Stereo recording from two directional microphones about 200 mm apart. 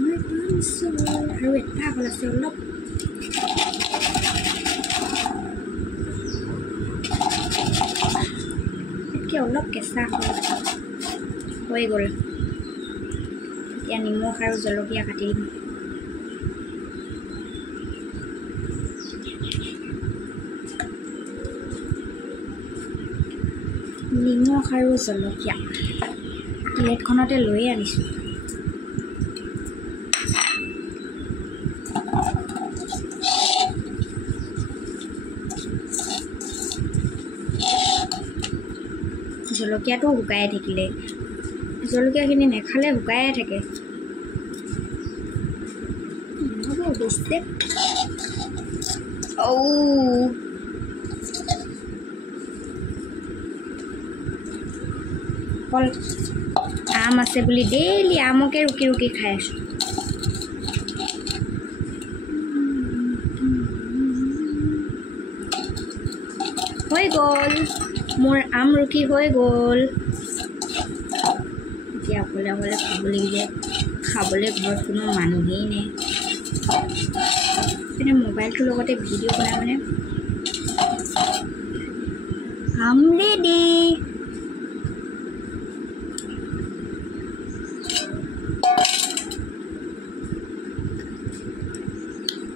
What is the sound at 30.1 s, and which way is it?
Hammer, 30° left (ahead or behind).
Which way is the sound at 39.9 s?
10° right (ahead or behind).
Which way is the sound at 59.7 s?
30° left (ahead or behind).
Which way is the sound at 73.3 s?
30° left (ahead or behind).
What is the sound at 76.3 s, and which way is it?
Music, 30° left (ahead or behind).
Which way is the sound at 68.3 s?
5° right (ahead or behind).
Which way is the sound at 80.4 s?
25° left (ahead or behind).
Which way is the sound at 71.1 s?
30° left (ahead or behind).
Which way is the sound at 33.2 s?
30° left (ahead or behind).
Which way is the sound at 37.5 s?
30° left (ahead or behind).